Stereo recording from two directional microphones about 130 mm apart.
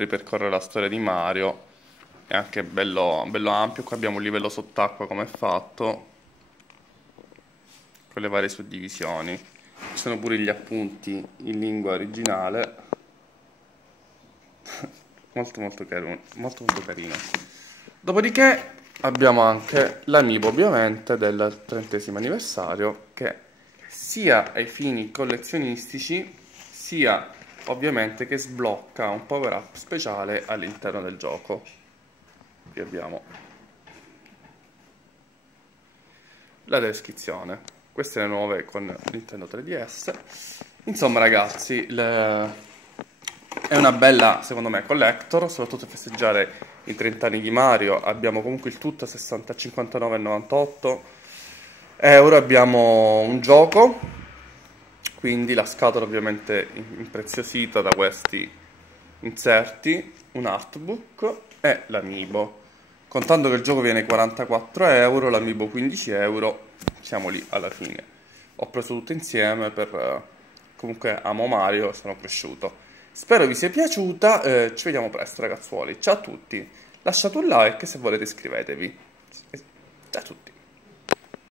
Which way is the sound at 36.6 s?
20° right (ahead or behind).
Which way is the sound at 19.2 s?
30° right (ahead or behind).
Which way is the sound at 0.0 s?
10° right (ahead or behind).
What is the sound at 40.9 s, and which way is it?
Speech, 25° right (ahead or behind).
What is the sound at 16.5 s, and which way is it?
Speech, 35° right (ahead or behind).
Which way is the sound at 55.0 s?
20° right (ahead or behind).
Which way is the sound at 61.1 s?
20° right (ahead or behind).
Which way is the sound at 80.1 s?
20° right (ahead or behind).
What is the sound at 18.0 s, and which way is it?
Speech, 10° right (ahead or behind).